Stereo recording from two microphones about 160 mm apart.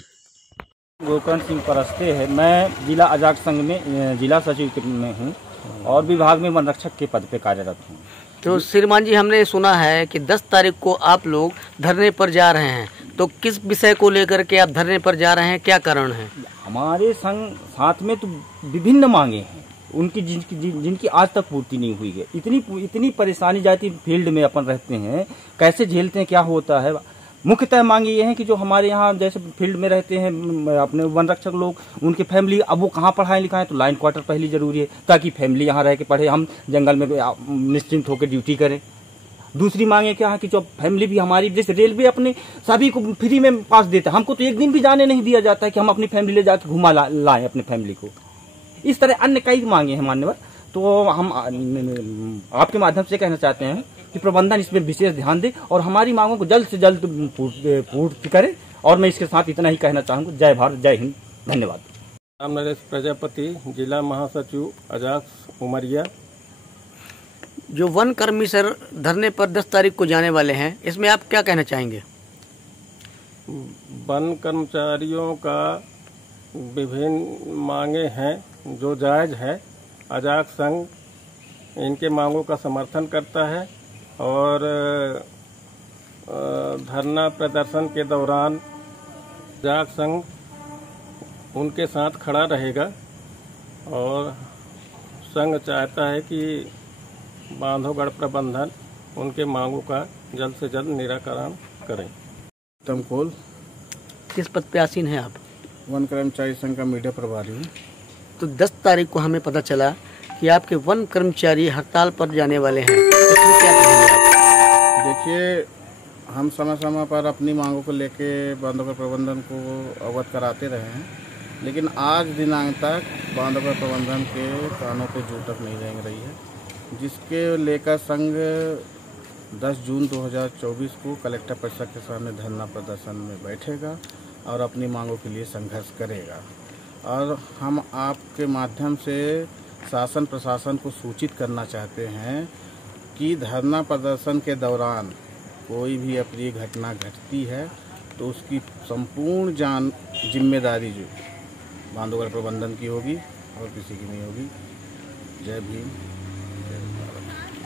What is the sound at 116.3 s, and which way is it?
Speech, 30° right (ahead or behind).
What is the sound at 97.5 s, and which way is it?
Speech, 30° right (ahead or behind).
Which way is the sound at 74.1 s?
25° right (ahead or behind).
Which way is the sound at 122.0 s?
Centre (ahead or behind).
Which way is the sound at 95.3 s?
30° right (ahead or behind).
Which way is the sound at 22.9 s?
40° right (ahead or behind).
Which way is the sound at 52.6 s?
25° right (ahead or behind).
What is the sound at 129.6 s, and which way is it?
Speech, 35° right (ahead or behind).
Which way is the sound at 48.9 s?
35° right (ahead or behind).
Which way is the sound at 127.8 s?
30° right (ahead or behind).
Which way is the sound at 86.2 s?
25° right (ahead or behind).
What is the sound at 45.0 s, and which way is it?
Speech, 35° right (ahead or behind).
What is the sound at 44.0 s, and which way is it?
A man's voice, 30° right (ahead or behind).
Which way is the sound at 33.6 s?
30° right (ahead or behind).